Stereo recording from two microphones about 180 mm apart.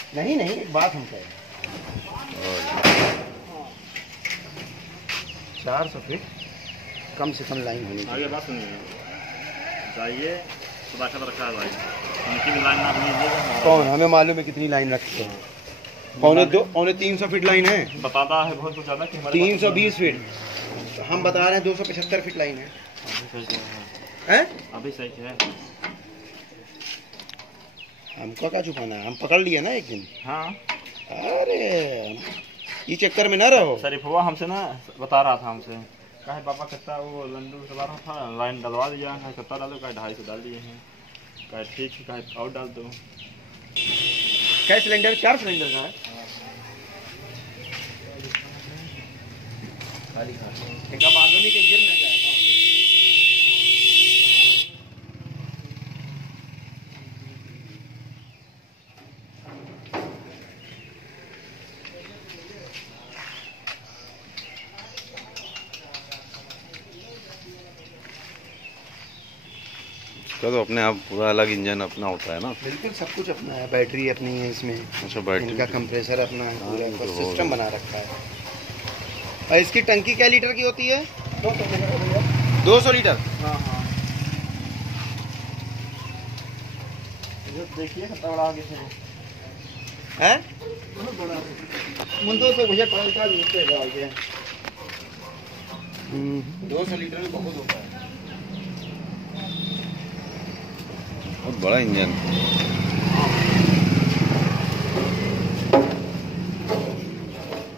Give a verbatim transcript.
नहीं नहीं, एक बात हम कह रहे हैं, चार सौ फीट कम से कम लाइन होनी चाहिए। बात सुनिए, जाइए तो बात रखा है भाई, उनकी भी लाइन आप लीजिएगा। कौन? हमें मालूम है कितनी लाइन रखते हैं। पौने दो पौने तीन सौ फीट लाइन है, बताता है बहुत ज़्यादा कि हमारे तीन सौ बीस फीट, हम बता रहे हैं दो सौ पचहत्तर फीट लाइन है। हैं? अभी सही है, हमको क्या छुपाना है, हम पकड़ लिए ना एक दिन। हाँ, अरे ये चक्कर में ना रहो। शरीफ हुआ हमसे ना, बता रहा था हमसे, कहा पापा कितना वो लंडू चला रहा था, लाइन डलवा दिया है, कितना डालो, कहा ढाई सौ डाल दिए हैं, कहा ठीक है, कहा और डाल दो। क्या सिलेंडर? चार सिलेंडर का है, खाली खाली एक बांधने के गिर ना जाए। तो अपने आप पूरा अलग इंजन अपना होता है ना? बिल्कुल, सब कुछ अपना है, बैटरी अपनी है इसमें। अच्छा, बैटरी, इनका कंप्रेसर अपना है, पूरा तो सिस्टम बना रखा है। और इसकी टंकी क्या लीटर की होती है? दो सौ लीटर। हाँ हाँ, देखिए कितना बड़ा आगे से है, मुंडो से भैया दो सौ लीटर में बहुत होता है, बहुत बड़ा इंजन।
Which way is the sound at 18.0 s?
5° right (ahead or behind).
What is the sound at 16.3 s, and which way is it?
A man's voice, 40° right (ahead or behind).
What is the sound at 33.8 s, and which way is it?
A man's voice, 10° right (ahead or behind).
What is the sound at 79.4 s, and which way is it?
Speech, 45° right (ahead or behind).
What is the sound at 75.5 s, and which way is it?
Speech, 55° right (ahead or behind).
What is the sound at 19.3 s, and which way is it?
Speech, 55° right (ahead or behind).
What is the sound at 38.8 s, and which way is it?
A man's voice, 20° left (ahead or behind).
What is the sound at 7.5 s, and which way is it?
A man's voice, 20° right (ahead or behind).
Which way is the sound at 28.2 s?
45° right (ahead or behind).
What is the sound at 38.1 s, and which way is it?
Speech, 5° left (ahead or behind).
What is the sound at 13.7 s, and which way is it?
Speech, 30° right (ahead or behind).